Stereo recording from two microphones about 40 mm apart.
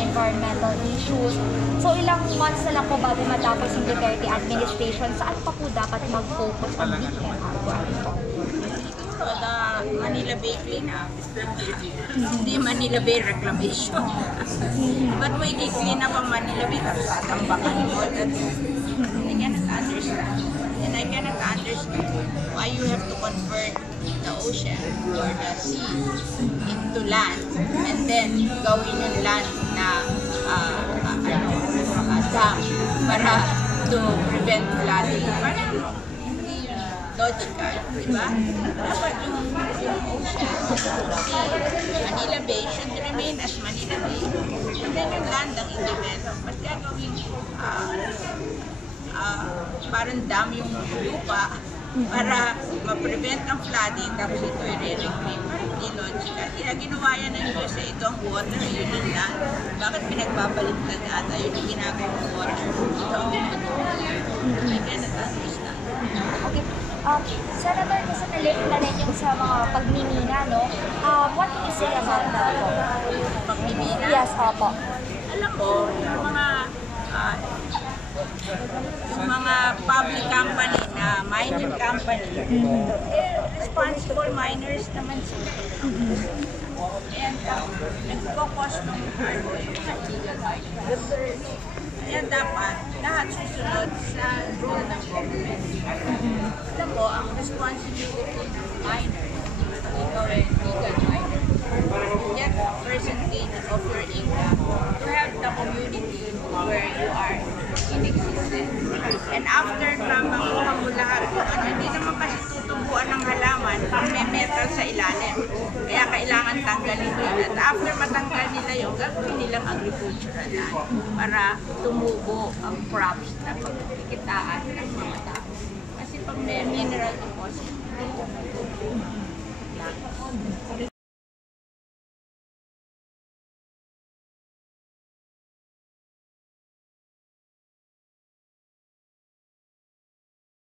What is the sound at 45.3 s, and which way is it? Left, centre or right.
Speech, centre.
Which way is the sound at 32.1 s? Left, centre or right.
Centre.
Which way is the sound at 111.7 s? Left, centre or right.
Centre.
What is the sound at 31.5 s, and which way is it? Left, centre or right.
Music, centre.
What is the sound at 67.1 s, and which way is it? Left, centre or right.
Speech, right.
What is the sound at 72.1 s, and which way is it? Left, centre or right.
Speech, centre.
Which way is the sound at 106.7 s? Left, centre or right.
Centre.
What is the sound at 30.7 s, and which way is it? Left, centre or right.
Music, centre.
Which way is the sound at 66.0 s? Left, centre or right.
Centre.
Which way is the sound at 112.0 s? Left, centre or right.
Centre.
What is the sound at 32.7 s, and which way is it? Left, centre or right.
Speech, left.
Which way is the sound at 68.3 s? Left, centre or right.
Centre.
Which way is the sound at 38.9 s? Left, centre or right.
Centre.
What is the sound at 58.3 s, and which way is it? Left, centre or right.
Speech, centre.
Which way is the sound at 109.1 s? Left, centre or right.
Centre.